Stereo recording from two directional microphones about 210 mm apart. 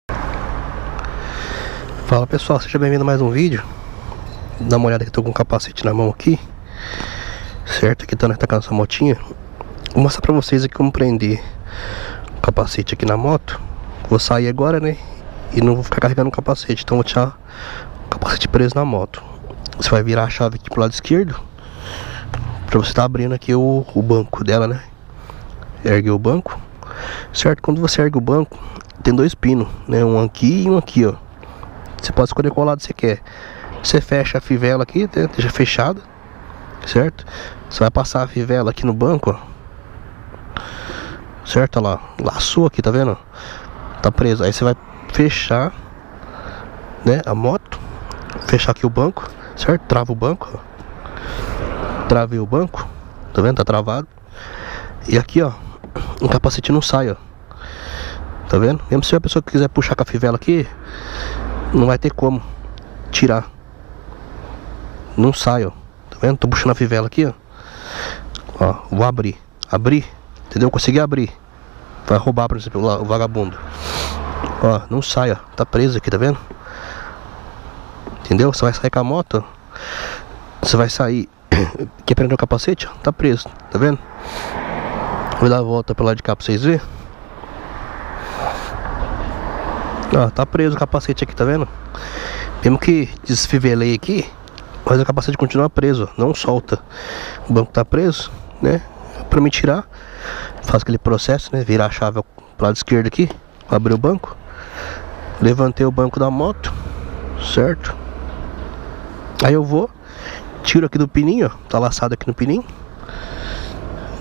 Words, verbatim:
Fala pessoal, seja bem-vindo a mais um vídeo. Dá uma olhada que tô com um capacete na mão aqui, certo? Aqui tá na tá essa motinha. Vou mostrar pra vocês aqui como prender o capacete aqui na moto. Vou sair agora, né? E não vou ficar carregando o capacete, então vou tirar o capacete preso na moto. Você vai virar a chave aqui pro lado esquerdo, pra você estar tá abrindo aqui o, o banco dela, né? Ergue o banco, certo? Quando você ergue o banco, tem dois pinos, né? Um aqui e um aqui, ó. Você pode escolher qual lado você quer. Você fecha a fivela aqui, deixa fechada, certo? Você vai passar a fivela aqui no banco, ó. Certo? Olha lá, laçou aqui, tá vendo? Tá preso. Aí você vai fechar, né, a moto. Fechar aqui o banco, certo? Trava o banco, ó. Travei o banco, tá vendo? Tá travado. E aqui, ó, o capacete não sai, ó. Tá vendo? Mesmo se a pessoa que quiser puxar com a fivela aqui, não vai ter como tirar. Não sai, ó. Tá vendo? Tô puxando a fivela aqui, ó. Ó, vou abrir. Abrir, entendeu? Consegui abrir. Vai roubar, por exemplo, o vagabundo. Ó, não sai, ó. Tá preso aqui, tá vendo? Entendeu? Você vai sair com a moto, ó. Você vai sair. Quer prender o capacete, ó? Tá preso, tá vendo? Vou dar a volta pelo lado de cá pra vocês verem. Ó, tá preso o capacete aqui, tá vendo? Mesmo que desfivelei aqui, mas o capacete continua preso, ó, não solta. O banco tá preso, né? Pra me tirar, faço aquele processo, né? Virar a chave pro lado esquerdo aqui, abrir o banco. Levantei o banco da moto, certo? Aí eu vou, tiro aqui do pininho, ó, tá laçado aqui no pininho.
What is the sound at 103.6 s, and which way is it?
Speech, 20° right (ahead or behind).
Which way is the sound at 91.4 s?
15° right (ahead or behind).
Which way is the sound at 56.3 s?
20° right (ahead or behind).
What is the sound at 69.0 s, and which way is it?
Speech, 10° right (ahead or behind).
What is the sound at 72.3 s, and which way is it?
Speech, 10° right (ahead or behind).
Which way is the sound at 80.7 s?
10° right (ahead or behind).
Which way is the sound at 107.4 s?
10° right (ahead or behind).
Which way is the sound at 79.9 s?
15° right (ahead or behind).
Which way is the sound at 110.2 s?
10° right (ahead or behind).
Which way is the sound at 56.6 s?
5° right (ahead or behind).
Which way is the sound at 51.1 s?
20° right (ahead or behind).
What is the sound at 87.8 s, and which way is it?
Vehicle, 20° right (ahead or behind).